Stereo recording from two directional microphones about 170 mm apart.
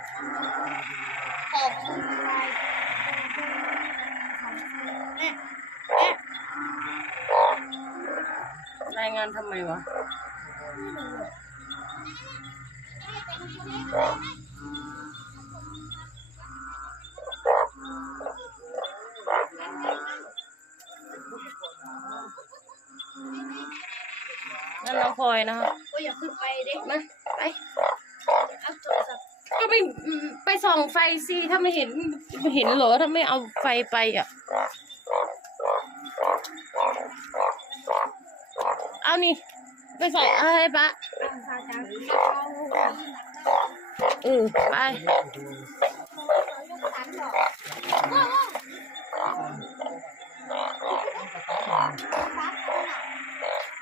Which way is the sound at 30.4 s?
20° left (ahead or behind).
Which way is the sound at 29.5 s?
30° left (ahead or behind).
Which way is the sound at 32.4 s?
35° left (ahead or behind).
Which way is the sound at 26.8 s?
25° left (ahead or behind).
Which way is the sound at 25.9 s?
50° left (ahead or behind).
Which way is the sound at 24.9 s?
10° left (ahead or behind).